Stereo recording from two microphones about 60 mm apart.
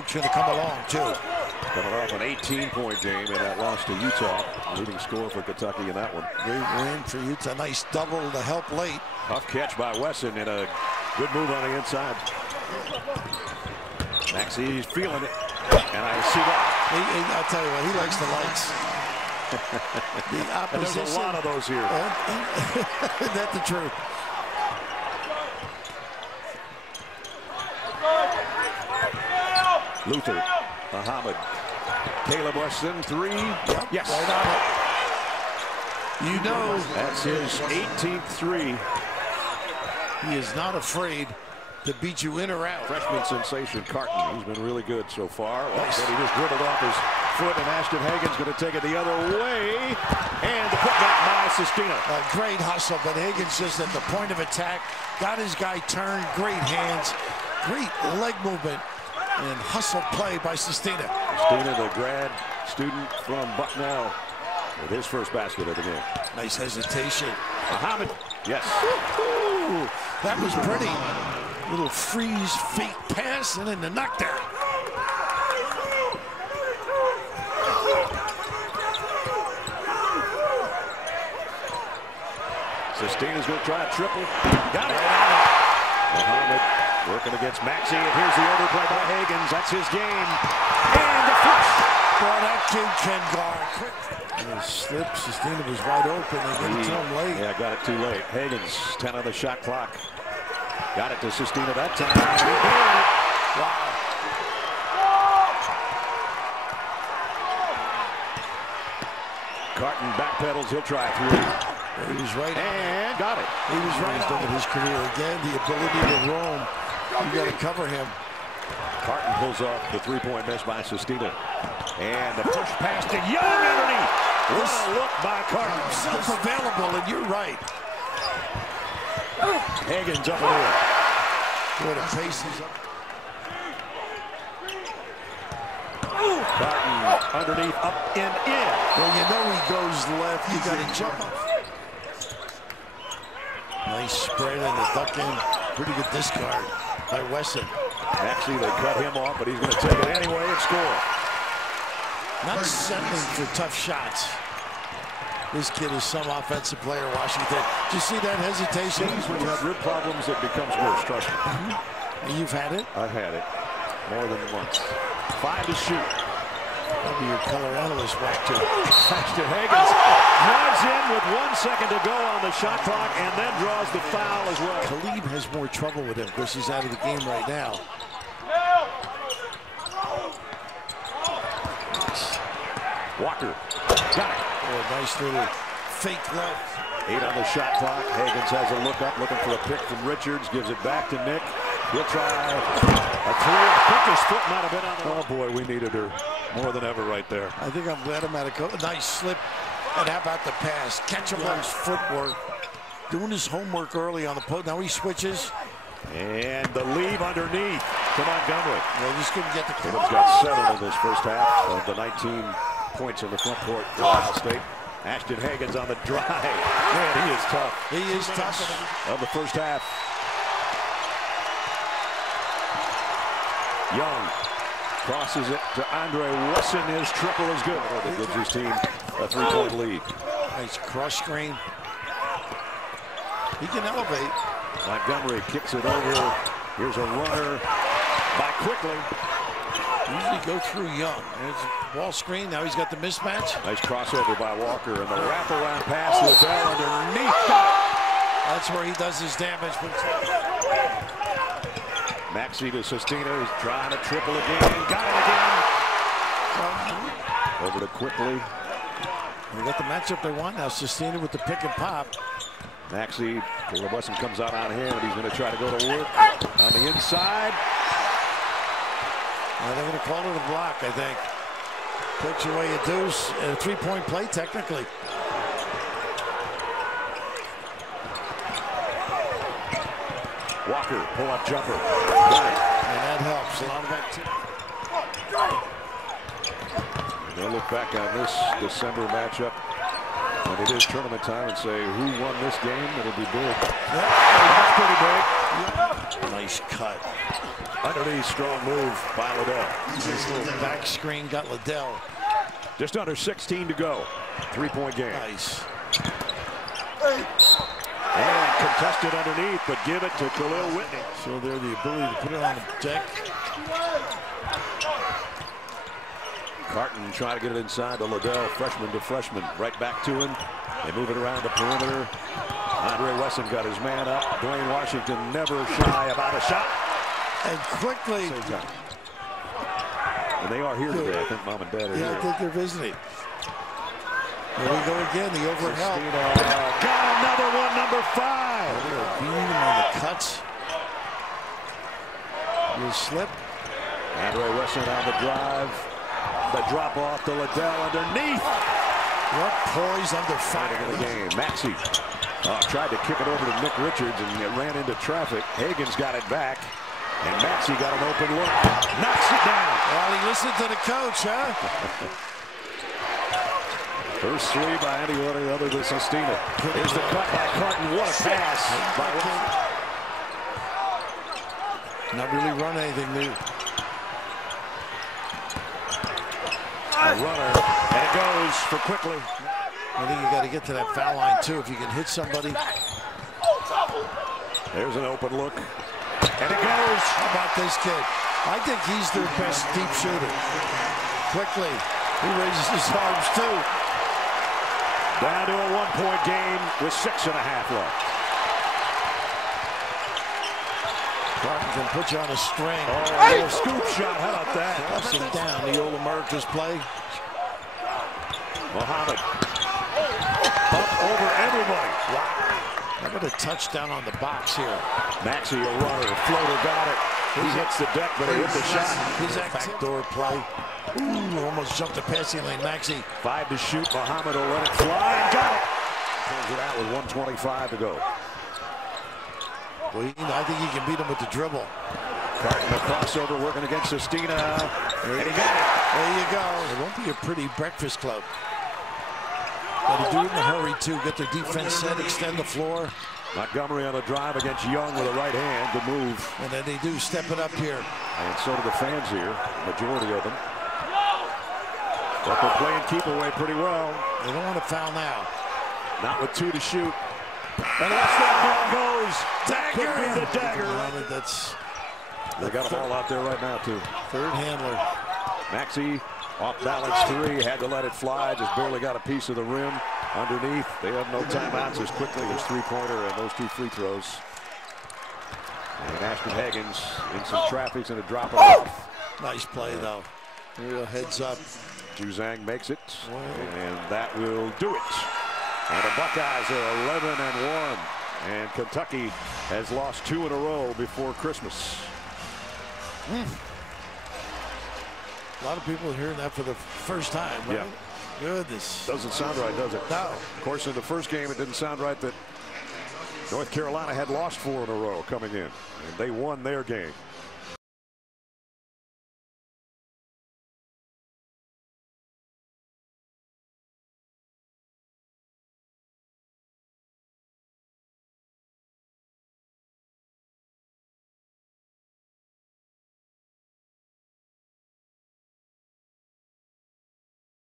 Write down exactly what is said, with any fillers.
It's going to come along, too. Coming off an eighteen point game in that loss to Utah. Leading score for Kentucky in that one. Great win for Utah. Nice double to help late. Tough catch by Wesson and a good move on the inside. Maxey's feeling it. And I see that. He, he, I'll tell you what, he likes the lights. The opposition. And there's a lot of those here. Isn't that the truth? Luther, Muhammad, Caleb Wesson, three. Yep, yes. Right on it. You know. That's his eighteenth three. He is not afraid to beat you in or out. Freshman sensation Carton. He's been really good so far. Well, nice. But he just dribbled off his foot, and Ashton Hagen's going to take it the other way. And the putback by Sestina. A great hustle, but Hagen's just at the point of attack. Got his guy turned. Great hands. Great leg movement. And hustle play by Sestina. Sestina, the grad student from Bucknell, with his first basket of the game. Nice hesitation. Muhammad, yes. Woo-hoo. That was pretty. Little freeze fake pass and then the knockdown. Sestina's going to try a triple. Got it. Muhammad working against Maxey, and here's the overplay by Hagens. That's his game. And the flush. Boy, that kid can guard quick. And he slipped. Sestina was wide open. They got it to him late. Yeah, got it too late. Hagens, ten on the shot clock. Got it to Sestina that time. Wow. Carton backpedals. He'll try three. He was right. And got it. He was right. He's done in his career again. The ability to roam. You got to cover him. Carton pulls off the three-point miss by Sestina. And the push pass to Young underneath. What a look by Carton. Self-available, and you're right. Hagens up and in. What a pace he's up. Carton underneath, up and in. Well, you know he goes left. You got to jump up. Nice spread and the duck in. Pretty good discard by Wesson. Actually, they cut him off, but he's going to take it anyway and score. Not settling for tough shots. This kid is some offensive player, Washington. Did you see that hesitation? When you have rib problems, it becomes worse, trust me. Mm-hmm. And you've had it? I've had it more than once. Five to shoot. That'll be your color analyst back to Ashton Hagens. Drives in with one second to go on the shot clock and then draws the foul as well. Khalid has more trouble with him because he's out of the game right now. Walker. Got it. Oh, nice little fake left. Eight on the shot clock. Hagens has a look up, looking for a pick from Richards. Gives it back to Nick. He'll try a three. I think his foot might have been on the... Oh, boy, we needed her more than ever right there. I think I'm glad I'm at a nice slip. And how about the pass? Catch him on his footwork. Doing his homework early on the post. Now he switches. And the leave underneath to Montgomery. Well, just couldn't get the... He's got seven in this first half of the nineteen points in the front court for Ohio State. Ashton Hagens on the drive. Man, he is tough. He is tough. Of the first half. Young crosses it to Andre Wesson. His triple is good. That gives his team a three-point lead. Nice cross screen. He can elevate. Montgomery kicks it over. Here's a runner by Quickly. Usually go through Young. There's a ball screen. Now he's got the mismatch. Nice crossover by Walker and the wraparound pass to the bell underneath. That's where he does his damage. Maxey to Sestina. He's trying to triple again. Got it again. Over to Quickly. They got the matchup they want now. Sestina with the pick and pop. Maxey, Caleb Wesson comes out on him, and he's going to try to go to work on the inside. Well, they're going to call it a block, I think. Takes away a deuce, a three-point play technically. Walker, pull-up jumper. Got it. And that helps. A lot of activity. They'll look back on this December matchup when it is tournament time and say who won this game. It'll be big. Yeah, that's pretty big. Nice cut. Underneath, strong move by Liddell. This little back screen got Liddell. Just under sixteen to go. Three-point game. Nice. And contested underneath, but give it to Khalil Whitney. So they're the ability to put it on the deck. Carton trying to get it inside to Liddell, freshman to freshman. Right back to him. They move it around the perimeter. Andre Wesson got his man up. Dwayne Washington never shy about a shot. And quickly. And they are here today. I think mom and dad are yeah, here. Yeah, I think they're visiting. Here we go again, the overhelp. Got another one, number five. Oh, they're beating him on the cuts. You slip. Andre Wesson on the drive. The drop off to Liddell underneath. What poise under fire in the game. Maxey uh, tried to kick it over to Nick Richards and it ran into traffic. Hagan's got it back. And Maxey got an open look. Knocks it down. Well, he listened to the coach, huh? First three by anyone other than Sestina. Here's the cut by Carton. What a pass by Wesson. Not really run anything new. A runner, and it goes for quickly. I think you got to get to that foul line too if you can hit somebody. There's an open look, and it goes. How about this kid? I think he's their best deep shooter. Quickly, he raises his arms too. Down to a one-point game with six and a half left. Carton can put you on a string. Oh, a little scoop shot. How about that? Ups and down the old Americas play. Muhammad up over everybody. Wow. How about a touchdown on the box here? Maxey, a runner, floater, got it. He hits the deck, but he hit the shot. His backdoor play. Ooh, almost jumped the passing lane. Maxey. Five to shoot. Muhammad will let it fly and got it. Close it out with one twenty-five to go. Well, I think he can beat him with the dribble. Carton, a crossover working against Sestina. And he got it. There you go. It won't be a pretty breakfast club. Got to do it in a hurry, too. Get their defense set, extend the floor. Montgomery on a drive against Young with a right hand to move. And then they do step it up here. And so do the fans here, majority of them. But they're playing keep away pretty well. They don't want to foul now. Not with two to shoot. And that's that ball goes. Dagger. Could be the dagger. That's, they got a ball out there right now, too. Third handler. Maxey off balance three. Had to let it fly. Just barely got a piece of the rim underneath. They have no timeouts as quickly as three-pointer and those two free throws. And Ashton Hagans in some traffic and a drop it off. Nice play, though. Real heads up. Juzang makes it. And that will do it. And the Buckeyes are eleven and one, and Kentucky has lost two in a row before Christmas. Mm. A lot of people are hearing that for the first time, right? Yeah. Goodness. Doesn't sound right, does it? No. Of course, in the first game, it didn't sound right that North Carolina had lost four in a row coming in, and they won their game.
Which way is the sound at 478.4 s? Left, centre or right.
Right.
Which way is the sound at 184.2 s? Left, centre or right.
Centre.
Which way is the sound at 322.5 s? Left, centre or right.
Left.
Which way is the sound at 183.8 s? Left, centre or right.
Centre.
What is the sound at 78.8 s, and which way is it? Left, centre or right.
Basketball bounce, right.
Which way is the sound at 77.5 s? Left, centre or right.
Right.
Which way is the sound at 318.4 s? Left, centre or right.
Right.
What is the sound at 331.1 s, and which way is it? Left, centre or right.
Speech, centre.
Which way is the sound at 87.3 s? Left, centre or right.
Centre.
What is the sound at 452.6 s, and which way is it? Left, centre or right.
Speech, centre.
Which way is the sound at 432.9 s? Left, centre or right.
Centre.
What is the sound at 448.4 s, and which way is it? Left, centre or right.
Speech, centre.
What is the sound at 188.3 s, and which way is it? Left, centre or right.
Speech, centre.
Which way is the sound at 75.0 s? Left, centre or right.
Right.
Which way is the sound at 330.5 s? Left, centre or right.
Centre.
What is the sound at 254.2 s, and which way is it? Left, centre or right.
Speech, centre.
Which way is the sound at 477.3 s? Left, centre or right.
Centre.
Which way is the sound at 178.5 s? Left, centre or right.
Centre.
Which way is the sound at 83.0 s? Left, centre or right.
Centre.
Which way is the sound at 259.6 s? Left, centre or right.
Centre.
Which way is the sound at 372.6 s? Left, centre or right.
Centre.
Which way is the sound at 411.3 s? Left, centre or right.
Centre.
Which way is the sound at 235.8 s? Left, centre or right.
Left.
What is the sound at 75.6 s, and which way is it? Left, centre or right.
Basketball bounce, right.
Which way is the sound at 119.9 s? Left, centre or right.
Centre.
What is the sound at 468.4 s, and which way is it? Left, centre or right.
Speech, centre.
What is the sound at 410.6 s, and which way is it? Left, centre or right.
Speech, right.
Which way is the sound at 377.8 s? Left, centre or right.
Centre.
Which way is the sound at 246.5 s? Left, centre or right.
Right.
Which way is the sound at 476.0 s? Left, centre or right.
Centre.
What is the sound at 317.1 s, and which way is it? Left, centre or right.
Speech, centre.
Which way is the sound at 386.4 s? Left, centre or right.
Centre.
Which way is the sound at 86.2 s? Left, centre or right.
Left.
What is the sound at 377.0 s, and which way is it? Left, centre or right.
Speech, left.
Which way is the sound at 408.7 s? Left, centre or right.
Centre.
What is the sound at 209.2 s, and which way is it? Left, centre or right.
Speech, centre.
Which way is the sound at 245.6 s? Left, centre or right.
Centre.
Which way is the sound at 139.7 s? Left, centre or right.
Centre.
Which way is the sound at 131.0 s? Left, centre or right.
Centre.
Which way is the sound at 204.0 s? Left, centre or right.
Centre.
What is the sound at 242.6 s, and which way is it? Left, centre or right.
Speech, centre.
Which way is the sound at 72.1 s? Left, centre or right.
Centre.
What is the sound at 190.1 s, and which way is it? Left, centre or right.
Speech, centre.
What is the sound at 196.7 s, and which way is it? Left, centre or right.
Speech, centre.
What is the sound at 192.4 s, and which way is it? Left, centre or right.
Speech, centre.